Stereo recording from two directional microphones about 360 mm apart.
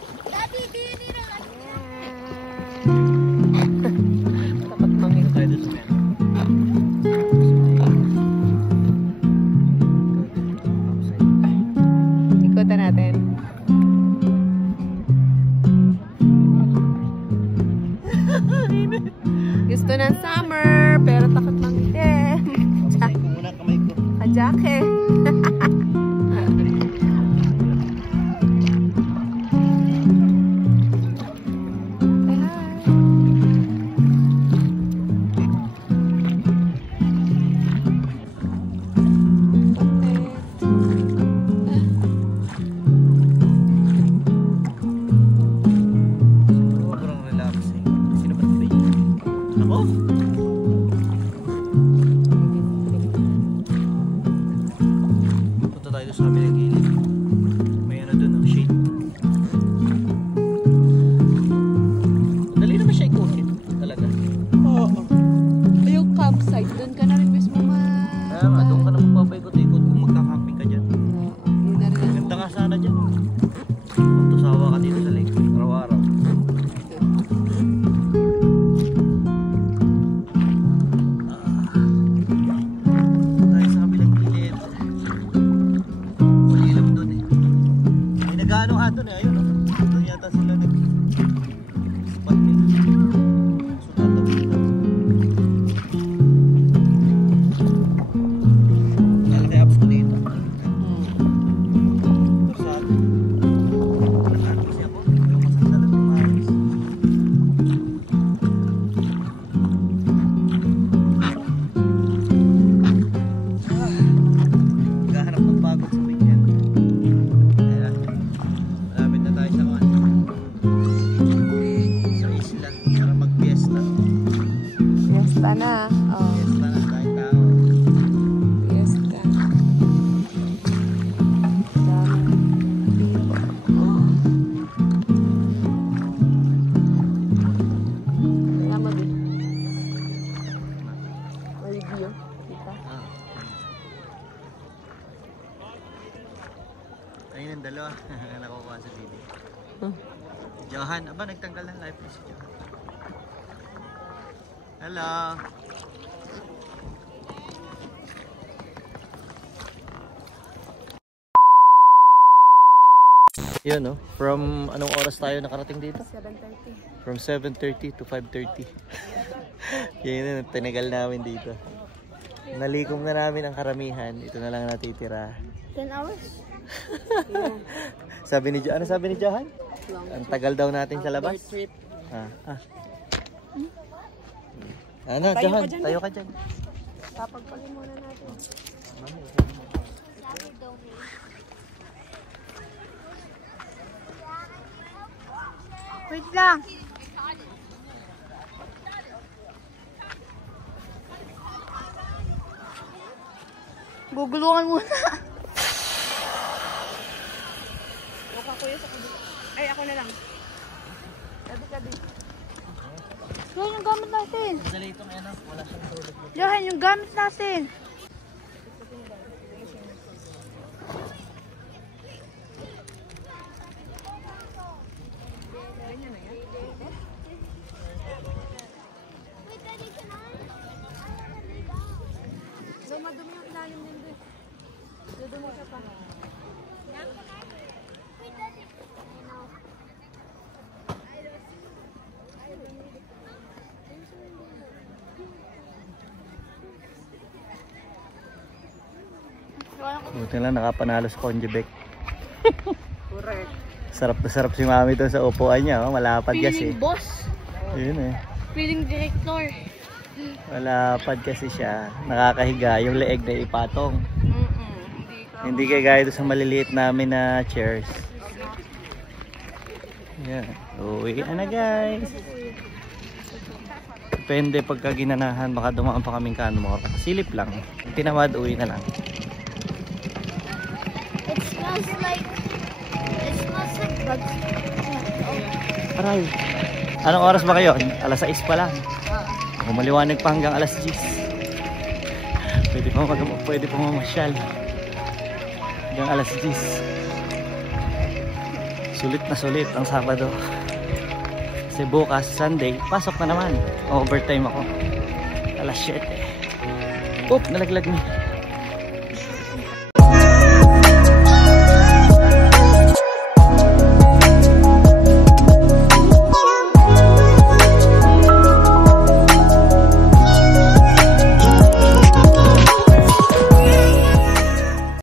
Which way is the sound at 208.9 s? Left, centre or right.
Centre.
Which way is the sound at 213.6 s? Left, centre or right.
Centre.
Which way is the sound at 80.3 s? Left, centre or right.
Left.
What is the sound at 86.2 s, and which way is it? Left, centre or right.
Music, centre.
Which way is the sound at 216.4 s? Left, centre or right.
Centre.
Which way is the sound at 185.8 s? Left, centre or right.
Centre.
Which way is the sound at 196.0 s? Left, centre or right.
Centre.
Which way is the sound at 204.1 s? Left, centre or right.
Centre.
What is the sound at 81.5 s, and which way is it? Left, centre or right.
Music, centre.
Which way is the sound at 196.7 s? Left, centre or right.
Right.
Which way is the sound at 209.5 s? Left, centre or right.
Left.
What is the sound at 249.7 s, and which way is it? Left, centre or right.
Speech, centre.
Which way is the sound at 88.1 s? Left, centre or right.
Centre.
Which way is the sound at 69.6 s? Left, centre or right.
Centre.